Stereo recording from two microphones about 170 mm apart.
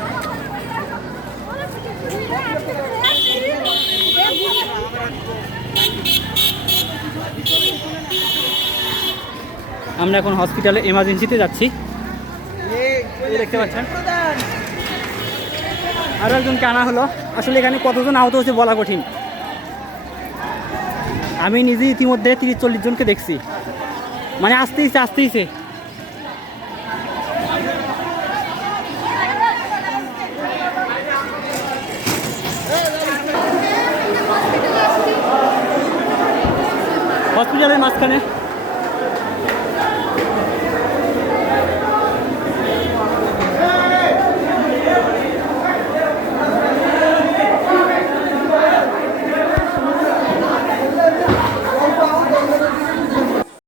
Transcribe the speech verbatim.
আমরা এখন হসপিটালে এমার্জেন্সিতে যাচ্ছি, দেখতে পাচ্ছেন। আরও একজনকে আনা হলো। আসলে এখানে কতজন আহত হচ্ছে বলা কঠিন। আমি নিজে ইতিমধ্যে তিরিশ চল্লিশ জনকে দেখছি, মানে আসতেইছে আসতেইছে হসপিটালের মাঝখানে।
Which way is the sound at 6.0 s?
70° right (ahead or behind).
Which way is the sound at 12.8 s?
75° left (ahead or behind).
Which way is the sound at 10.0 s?
30° left (ahead or behind).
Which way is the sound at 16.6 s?
Centre (ahead or behind).